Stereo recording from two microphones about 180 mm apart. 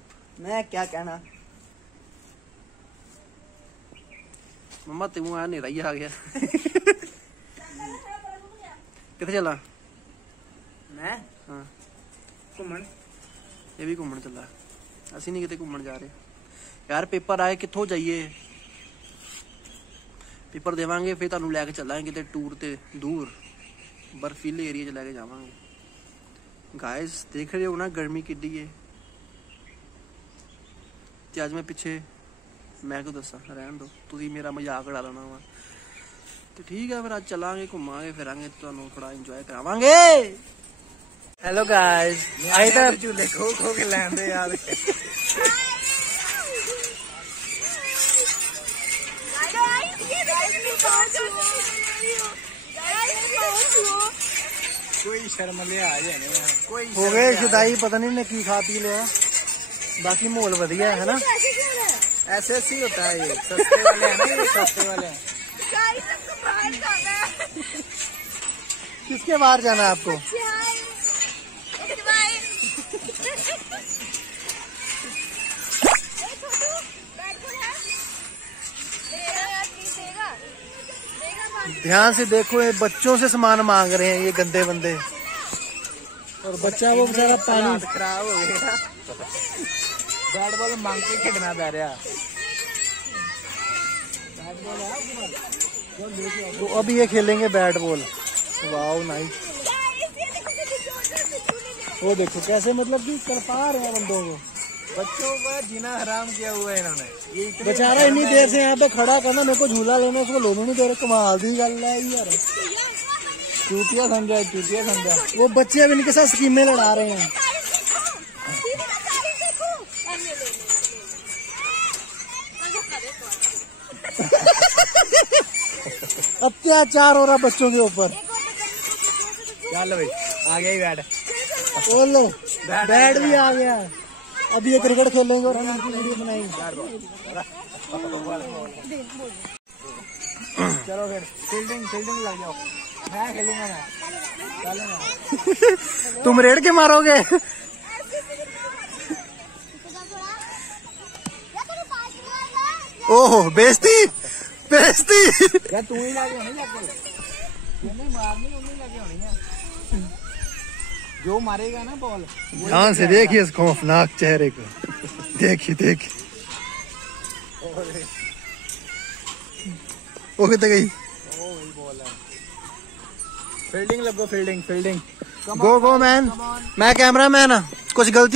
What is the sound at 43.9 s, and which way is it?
Music, 15° left (ahead or behind).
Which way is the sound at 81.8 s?
10° right (ahead or behind).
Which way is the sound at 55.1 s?
45° left (ahead or behind).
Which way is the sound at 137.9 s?
35° left (ahead or behind).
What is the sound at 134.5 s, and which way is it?
Speech, 45° left (ahead or behind).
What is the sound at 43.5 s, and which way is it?
Speech, centre (ahead or behind).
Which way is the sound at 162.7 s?
40° right (ahead or behind).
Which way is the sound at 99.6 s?
40° right (ahead or behind).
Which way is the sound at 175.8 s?
5° right (ahead or behind).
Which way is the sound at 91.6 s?
10° left (ahead or behind).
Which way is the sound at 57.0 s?
15° right (ahead or behind).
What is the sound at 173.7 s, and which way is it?
Speech, 90° right.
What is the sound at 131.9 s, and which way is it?
Speech, 55° left (ahead or behind).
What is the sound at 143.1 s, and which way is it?
Speech, 5° left (ahead or behind).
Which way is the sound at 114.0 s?
30° right (ahead or behind).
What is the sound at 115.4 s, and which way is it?
Speech, 45° left (ahead or behind).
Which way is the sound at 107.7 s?
45° left (ahead or behind).